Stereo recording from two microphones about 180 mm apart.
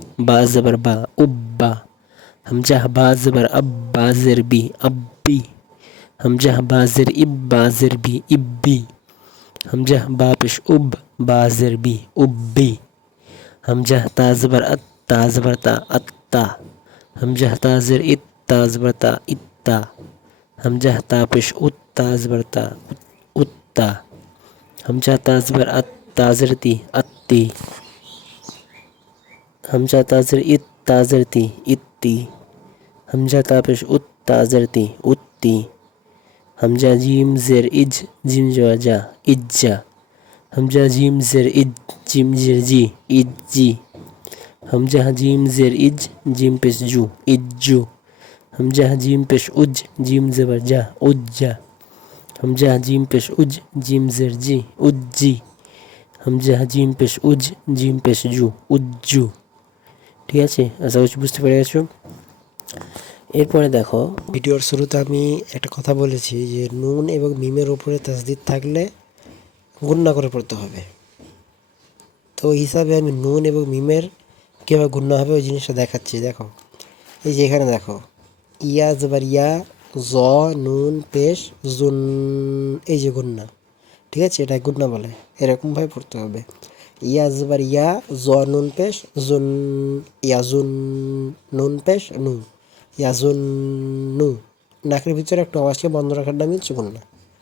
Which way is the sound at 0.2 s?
50° left (ahead or behind).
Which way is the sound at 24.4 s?
50° left (ahead or behind).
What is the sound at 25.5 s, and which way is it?
Speech, 50° left (ahead or behind).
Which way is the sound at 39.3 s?
50° left (ahead or behind).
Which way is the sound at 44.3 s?
50° left (ahead or behind).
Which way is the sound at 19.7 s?
50° left (ahead or behind).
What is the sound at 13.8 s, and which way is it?
Speech, 50° left (ahead or behind).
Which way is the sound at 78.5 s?
35° left (ahead or behind).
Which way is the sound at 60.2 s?
50° left (ahead or behind).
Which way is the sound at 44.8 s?
45° left (ahead or behind).